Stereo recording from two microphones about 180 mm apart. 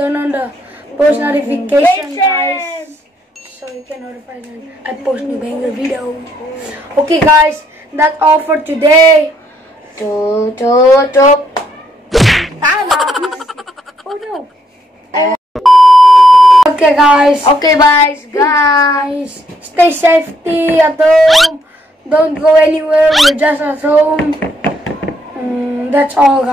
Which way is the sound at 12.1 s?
Centre (ahead or behind).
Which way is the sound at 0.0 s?
10° right (ahead or behind).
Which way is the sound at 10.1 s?
15° left (ahead or behind).